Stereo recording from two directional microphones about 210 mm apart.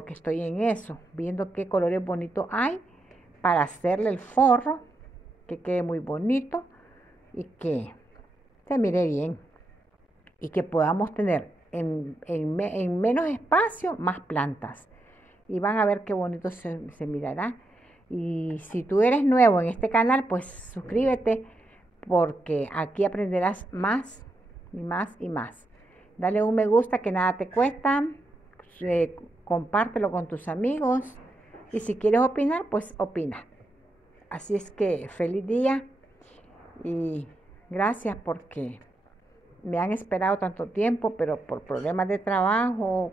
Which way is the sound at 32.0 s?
10° left (ahead or behind).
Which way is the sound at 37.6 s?
5° left (ahead or behind).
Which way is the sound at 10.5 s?
10° left (ahead or behind).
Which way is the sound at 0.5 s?
5° left (ahead or behind).